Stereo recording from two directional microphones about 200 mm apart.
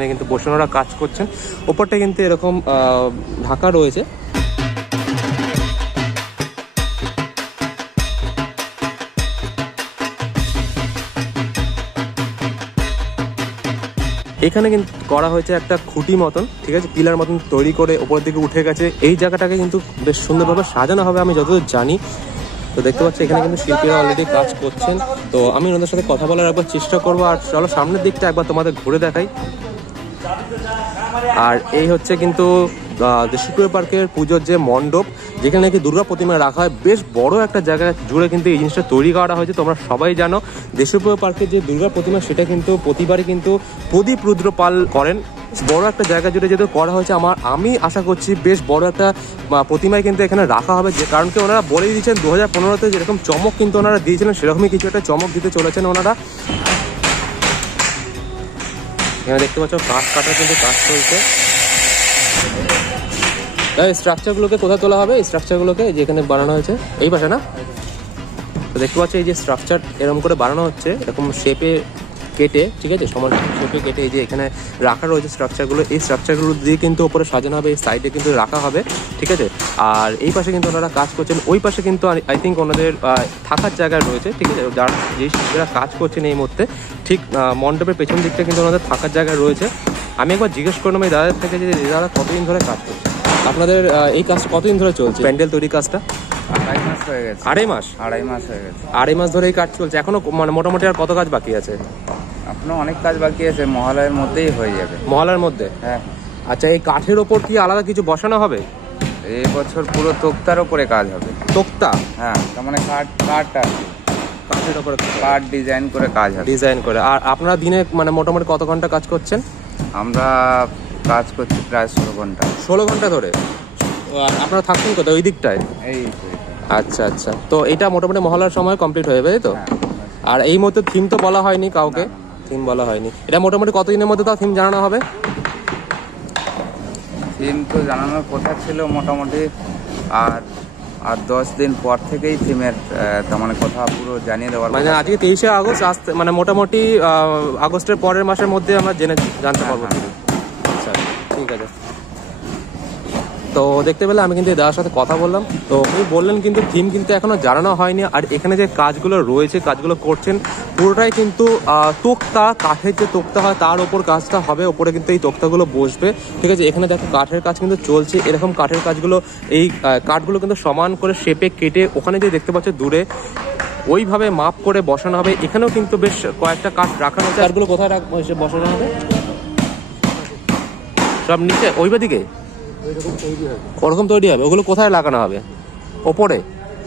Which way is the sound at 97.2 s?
10° left (ahead or behind).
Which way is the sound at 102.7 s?
10° left (ahead or behind).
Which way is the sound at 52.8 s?
25° left (ahead or behind).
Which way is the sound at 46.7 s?
20° left (ahead or behind).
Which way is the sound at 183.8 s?
20° left (ahead or behind).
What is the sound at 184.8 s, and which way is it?
Speech, 15° left (ahead or behind).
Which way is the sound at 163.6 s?
20° left (ahead or behind).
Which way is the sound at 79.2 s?
10° left (ahead or behind).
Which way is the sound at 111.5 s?
20° left (ahead or behind).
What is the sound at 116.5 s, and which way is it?
Speech, 15° left (ahead or behind).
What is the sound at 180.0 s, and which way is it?
Basketball bounce, 30° right (ahead or behind).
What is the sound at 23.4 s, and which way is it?
Speech, 20° left (ahead or behind).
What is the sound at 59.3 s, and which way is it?
Speech, 10° left (ahead or behind).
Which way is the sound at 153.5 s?
20° left (ahead or behind).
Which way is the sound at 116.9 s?
10° left (ahead or behind).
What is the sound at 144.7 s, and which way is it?
Speech, 15° left (ahead or behind).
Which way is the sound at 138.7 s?
Centre (ahead or behind).